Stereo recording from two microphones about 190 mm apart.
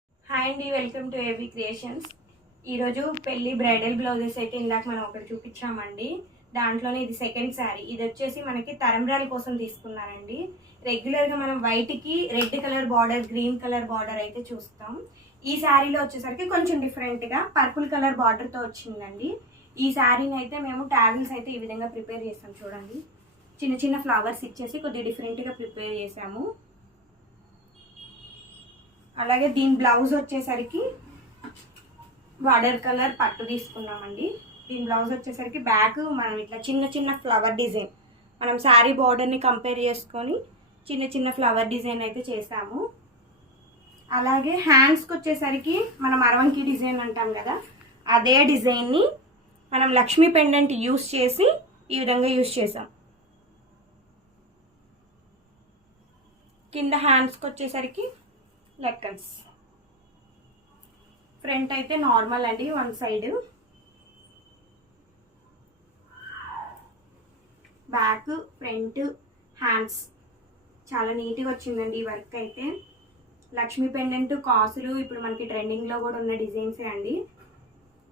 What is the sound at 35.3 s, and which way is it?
A woman's voice, 15° right (ahead or behind).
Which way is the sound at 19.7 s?
15° right (ahead or behind).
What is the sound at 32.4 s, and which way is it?
A woman's voice, 15° right (ahead or behind).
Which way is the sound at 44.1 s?
20° right (ahead or behind).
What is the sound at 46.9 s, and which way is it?
A woman's voice, 20° right (ahead or behind).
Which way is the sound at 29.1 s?
25° right (ahead or behind).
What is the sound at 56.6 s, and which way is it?
A woman's voice, 35° right (ahead or behind).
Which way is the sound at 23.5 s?
10° right (ahead or behind).